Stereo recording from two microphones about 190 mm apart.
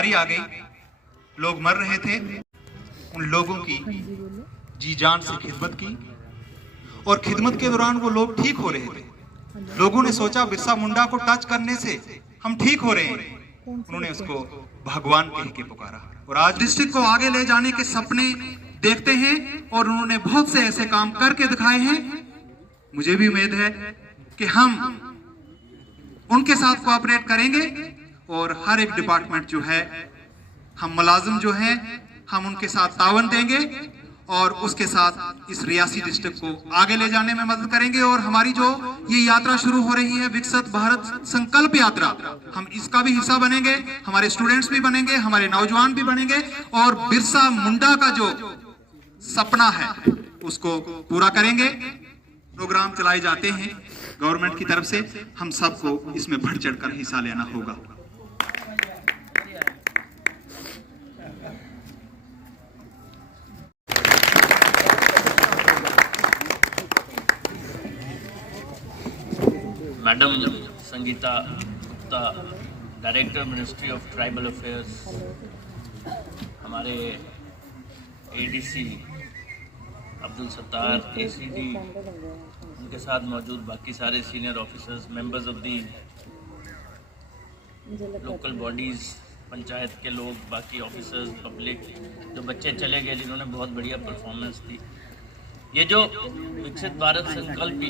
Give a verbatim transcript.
आ गई, लोग मर रहे थे, उन लोगों की जी जान से खिदमत की और खिदमत के दौरान वो लोग ठीक हो रहे थे। लोगों ने सोचा बिरसा मुंडा को टच करने से हम ठीक हो रहे हैं, उन्होंने उसको भगवान कह के पुकारा और आज डिस्ट्रिक्ट को आगे ले जाने के सपने देखते हैं और उन्होंने बहुत से ऐसे काम करके दिखाए हैं। मुझे भी उम्मीद है कि हम उनके साथ कोऑपरेट करेंगे और हर एक डिपार्टमेंट जो है, हम मुलाजिम जो है, हम उनके साथ तावन देंगे और उसके साथ इस रियासी डिस्ट्रिक्ट को आगे ले जाने में मदद करेंगे। और हमारी जो ये यात्रा शुरू हो रही है विकसित भारत संकल्प यात्रा, हम इसका भी हिस्सा बनेंगे, हमारे स्टूडेंट्स भी बनेंगे, हमारे नौजवान भी बनेंगे और बिरसा मुंडा का जो सपना है उसको पूरा करेंगे। प्रोग्राम चलाए जाते हैं गवर्नमेंट की तरफ से, हम सबको इसमें बढ़ चढ़कर हिस्सा लेना होगा। Madam Sangeeta Gupta, director ministry of tribal affairs, हमारे एडीसी अब्दुल सत्तार, एसीडी, उनके साथ मौजूद बाकी सारे senior officers, members of the local bodies, panchayat के लोग, बाकी ऑफिसर्स, पब्लिक, जो बच्चे चले गए जिन्होंने बहुत बढ़िया परफॉर्मेंस दी। ये जो विकसित भारत संकल्प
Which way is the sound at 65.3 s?
55° left (ahead or behind).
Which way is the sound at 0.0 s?
5° left (ahead or behind).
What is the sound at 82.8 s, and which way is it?
A man's voice, 20° right (ahead or behind).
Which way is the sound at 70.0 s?
20° right (ahead or behind).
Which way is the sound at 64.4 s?
50° left (ahead or behind).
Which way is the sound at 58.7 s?
60° left (ahead or behind).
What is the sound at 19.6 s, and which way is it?
A man's voice, 10° right (ahead or behind).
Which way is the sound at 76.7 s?
20° right (ahead or behind).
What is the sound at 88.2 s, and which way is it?
A man's voice, 20° right (ahead or behind).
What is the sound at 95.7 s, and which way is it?
A man's voice, 20° right (ahead or behind).